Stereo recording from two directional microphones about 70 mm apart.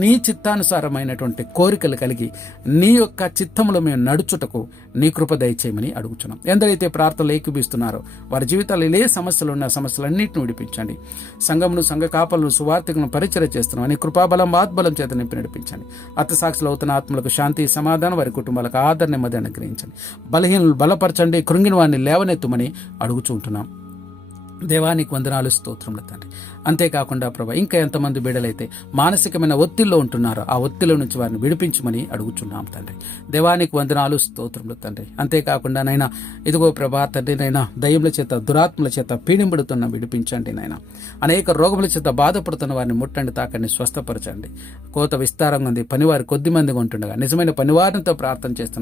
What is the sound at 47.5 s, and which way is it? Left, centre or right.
Speech, left.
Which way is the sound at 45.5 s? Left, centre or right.
Left.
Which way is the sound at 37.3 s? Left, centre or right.
Left.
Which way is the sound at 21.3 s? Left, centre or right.
Left.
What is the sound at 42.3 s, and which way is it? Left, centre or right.
Speech, centre.